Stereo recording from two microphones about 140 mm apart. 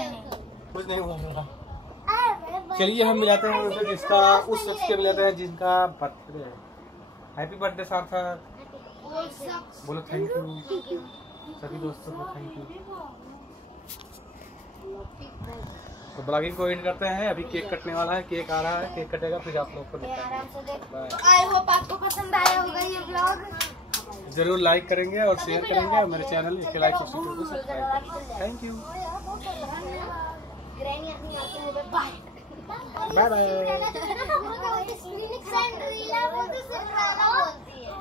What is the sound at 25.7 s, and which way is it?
Speech, 40° left (ahead or behind).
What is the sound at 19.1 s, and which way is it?
Speech, 15° left (ahead or behind).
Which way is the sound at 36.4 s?
20° left (ahead or behind).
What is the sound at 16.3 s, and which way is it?
Speech, 10° left (ahead or behind).